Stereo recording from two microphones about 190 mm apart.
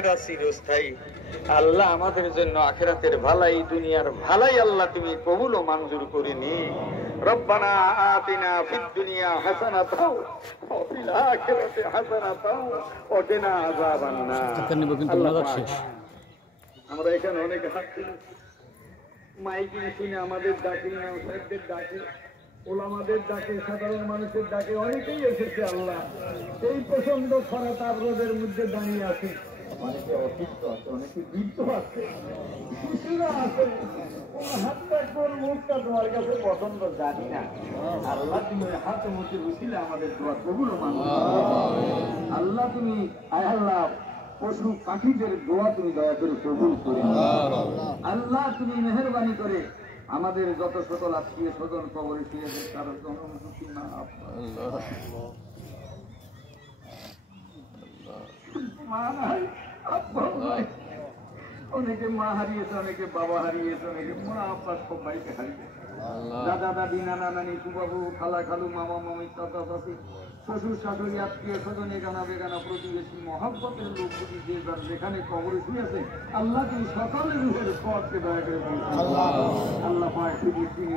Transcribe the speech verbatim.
চিরস্থায়ী। আল্লাহ আমাদের জন্য আখিরাতের ভালাই দুনিয়ার ভালাই আল্লাহ তুমি কবুল ও মঞ্জুর করে নি। রব্বানা আতিনা ফিদ দুনিয়া হাসানাতাও ওয়া ফিল আখিরাতি হাসানাতাও ওয়া কিনা আযাবান নার। আমরা এখানে অনেক হাঁটছি, মাইকিং শুনে আমাদের ডাকে, সাহেবদের ডাকে, ওলামাদের ডাকে, সাধারণ মানুষের ডাকে অনেকেই এসেছে। আল্লাহ এই প্রচন্ড খরা তাপরোদের মধ্যে দাঁড়িয়ে আছে, অনেকে অসুস্থ আছে, অনেকে বৃদ্ধ আছে, শিশুরা আছে। হাতটা কোন মুখটা তোমার কাছে পছন্দ জানি না। আল্লাহ তুমি হাতে মুখে বসিলে আমাদের দোয়া কবুল মানুষ। আল্লাহ তুমি আয় আল্লাহ পশু পাখিদের দোয়া তুমি দয়া করে কবুল করে। আল্লাহ তুমি মেহেরবানি করে আমাদের যত সকল আত্মীয় স্বজন কবরে শুয়েছে কারো জনমুখী না অনেকে মা হারিয়েছে, অনেকে বাবা হারিয়েছে, অনেকে মা আব্বা সবাইকে হারিয়েছে। দাদা দাদি, নানা নানি, কুবাবু, খালা খালু, মামা মামি, চাচা চাচি, শ্বশুর শাশুড়ি, আত্মীয় স্বজন, এগানা বেগানা, প্রতিবেশী, মহব্বতের লোক বুঝি যে যার যেখানে কবরে শুয়েছে আল্লাহ তুমি সকলের উপরে সবকে দয়া করে। আল্লাহ পাক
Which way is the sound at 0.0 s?
45° left (ahead or behind).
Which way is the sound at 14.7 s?
30° left (ahead or behind).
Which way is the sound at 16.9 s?
10° left (ahead or behind).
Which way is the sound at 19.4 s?
5° left (ahead or behind).